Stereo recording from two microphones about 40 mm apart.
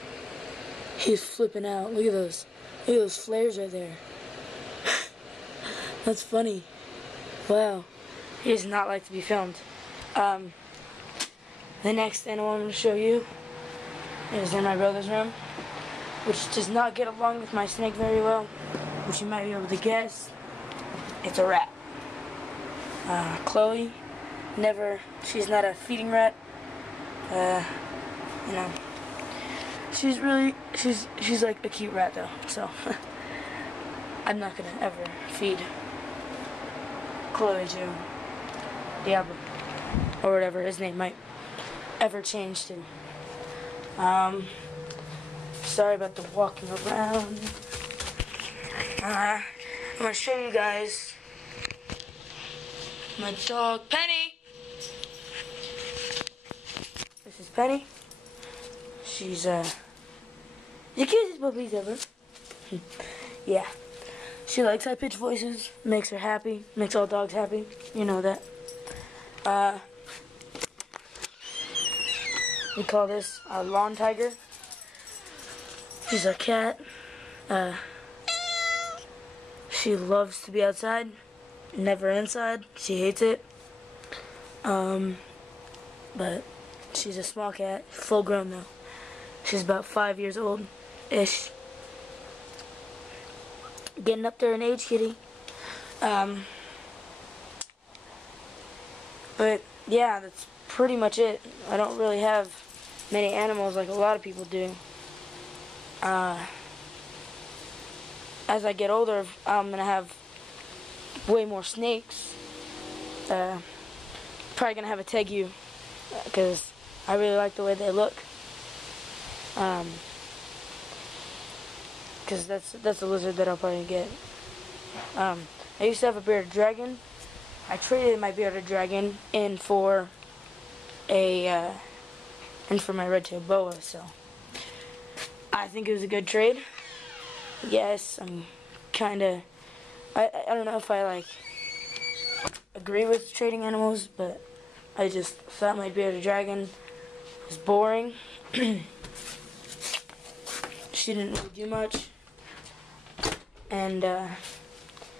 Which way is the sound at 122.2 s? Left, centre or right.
Centre.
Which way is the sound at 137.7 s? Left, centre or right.
Centre.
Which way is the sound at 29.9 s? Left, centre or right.
Right.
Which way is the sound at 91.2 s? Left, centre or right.
Right.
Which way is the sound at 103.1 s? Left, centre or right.
Right.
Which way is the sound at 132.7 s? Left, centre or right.
Centre.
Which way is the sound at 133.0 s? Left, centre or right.
Centre.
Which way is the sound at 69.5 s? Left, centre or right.
Centre.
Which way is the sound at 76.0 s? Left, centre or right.
Centre.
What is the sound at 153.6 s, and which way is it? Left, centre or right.
Speech, left.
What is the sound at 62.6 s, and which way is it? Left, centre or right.
Music, centre.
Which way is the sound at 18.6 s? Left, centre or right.
Right.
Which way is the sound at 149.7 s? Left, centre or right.
Centre.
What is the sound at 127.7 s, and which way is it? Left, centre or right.
Speech, right.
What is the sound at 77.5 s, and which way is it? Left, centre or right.
Cat, centre.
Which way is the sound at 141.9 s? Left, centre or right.
Left.